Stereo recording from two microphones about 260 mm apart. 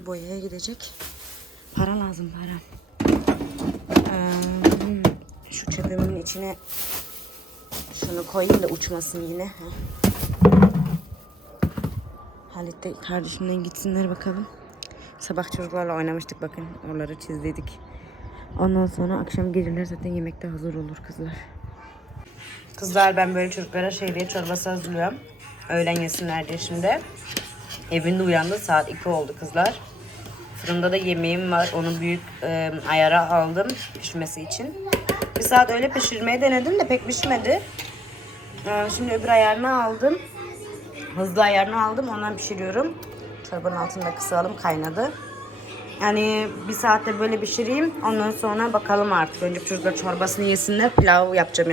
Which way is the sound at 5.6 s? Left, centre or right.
Centre.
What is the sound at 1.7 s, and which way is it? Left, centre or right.
Speech, right.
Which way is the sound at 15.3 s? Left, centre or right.
Centre.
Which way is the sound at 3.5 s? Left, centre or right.
Centre.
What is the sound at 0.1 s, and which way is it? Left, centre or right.
Speech, centre.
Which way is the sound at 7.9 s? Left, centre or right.
Centre.